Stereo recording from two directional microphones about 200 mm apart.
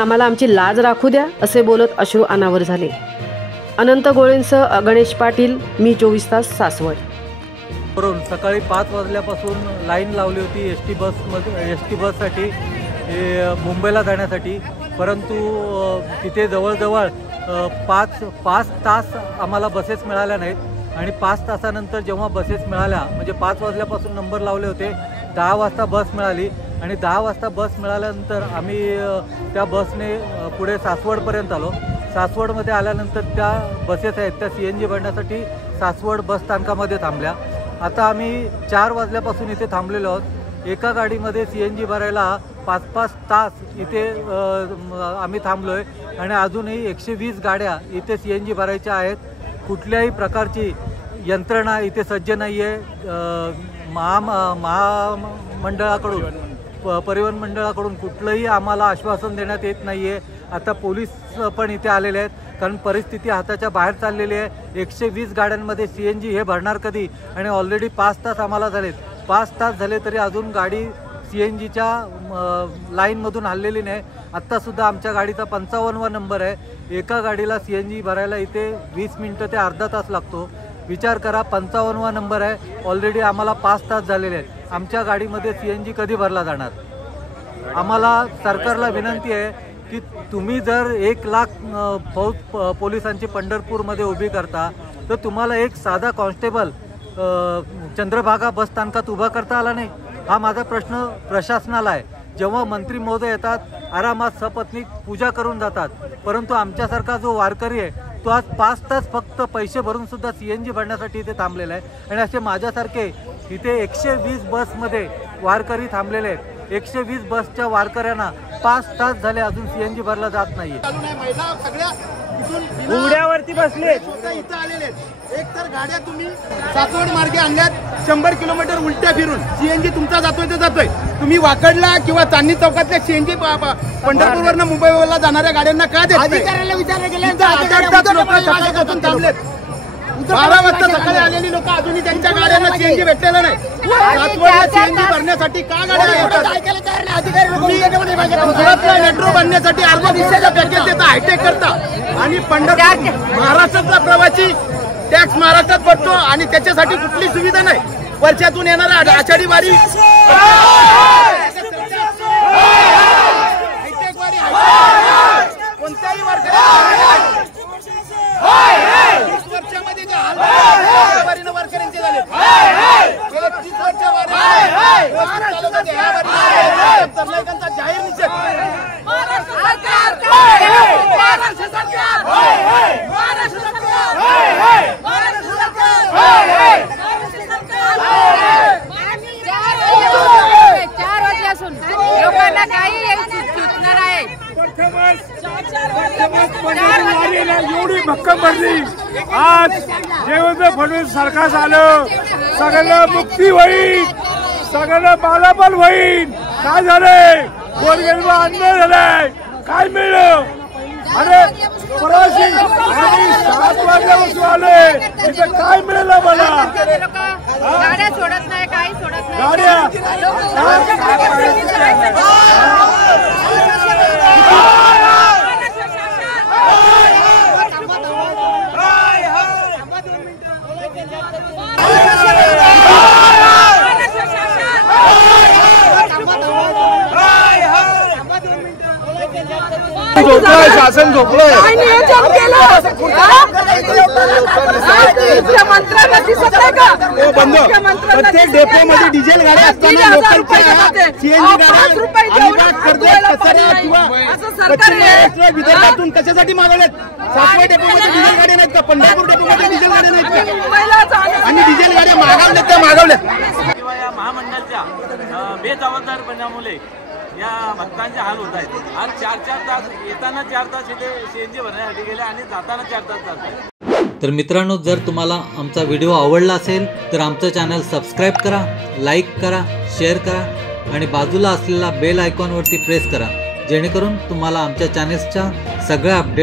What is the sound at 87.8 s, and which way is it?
Speech, centre (ahead or behind).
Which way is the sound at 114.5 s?
Centre (ahead or behind).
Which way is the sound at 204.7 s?
5° right (ahead or behind).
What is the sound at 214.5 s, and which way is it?
Speech, 5° right (ahead or behind).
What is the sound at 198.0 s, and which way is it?
Speech, 5° right (ahead or behind).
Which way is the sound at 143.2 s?
5° right (ahead or behind).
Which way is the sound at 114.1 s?
20° left (ahead or behind).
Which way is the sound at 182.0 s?
Centre (ahead or behind).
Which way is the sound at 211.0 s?
20° left (ahead or behind).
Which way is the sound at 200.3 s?
5° right (ahead or behind).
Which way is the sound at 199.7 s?
20° left (ahead or behind).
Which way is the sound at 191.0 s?
5° right (ahead or behind).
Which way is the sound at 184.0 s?
Centre (ahead or behind).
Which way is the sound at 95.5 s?
Centre (ahead or behind).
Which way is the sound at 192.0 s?
Centre (ahead or behind).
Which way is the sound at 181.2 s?
Centre (ahead or behind).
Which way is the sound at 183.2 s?
5° right (ahead or behind).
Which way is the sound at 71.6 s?
Centre (ahead or behind).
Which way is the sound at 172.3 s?
Centre (ahead or behind).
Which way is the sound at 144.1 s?
5° right (ahead or behind).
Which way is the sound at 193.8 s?
5° right (ahead or behind).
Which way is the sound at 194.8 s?
50° right (ahead or behind).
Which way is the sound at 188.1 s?
Centre (ahead or behind).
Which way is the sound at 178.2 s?
Centre (ahead or behind).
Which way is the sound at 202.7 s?
5° right (ahead or behind).